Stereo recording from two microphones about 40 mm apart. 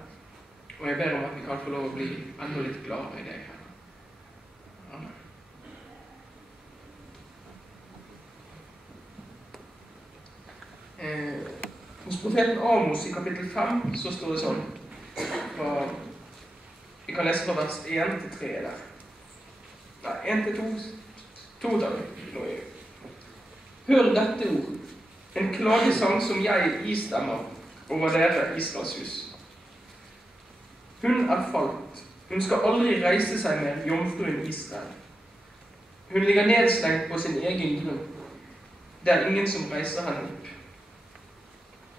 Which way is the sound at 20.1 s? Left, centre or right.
Centre.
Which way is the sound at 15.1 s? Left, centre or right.
Centre.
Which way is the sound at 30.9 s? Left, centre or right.
Centre.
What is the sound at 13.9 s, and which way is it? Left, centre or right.
A man's voice, left.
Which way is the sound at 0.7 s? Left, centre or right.
Centre.